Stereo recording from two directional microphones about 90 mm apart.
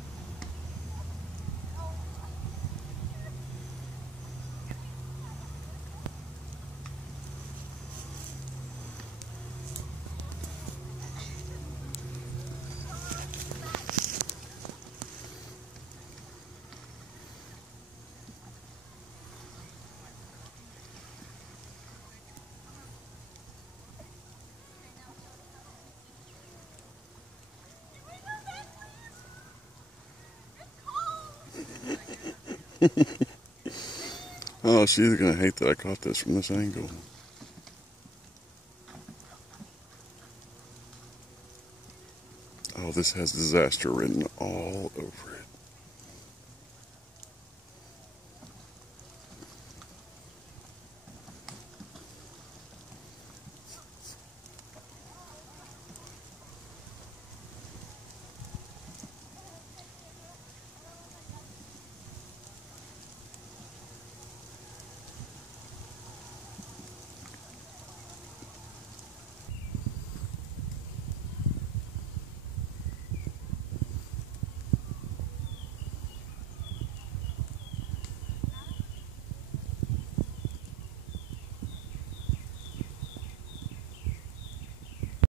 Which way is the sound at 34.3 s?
40° left (ahead or behind).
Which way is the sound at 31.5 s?
55° left (ahead or behind).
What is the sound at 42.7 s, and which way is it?
Speech, 40° left (ahead or behind).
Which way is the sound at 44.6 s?
30° left (ahead or behind).